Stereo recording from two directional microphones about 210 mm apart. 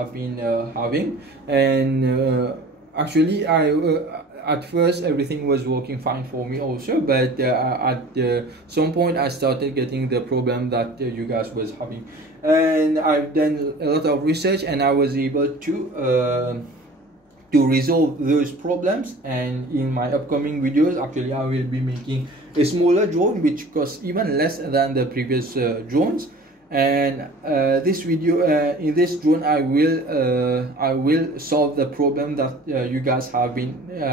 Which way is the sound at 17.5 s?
45° right (ahead or behind).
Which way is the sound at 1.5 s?
50° right (ahead or behind).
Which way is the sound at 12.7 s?
45° right (ahead or behind).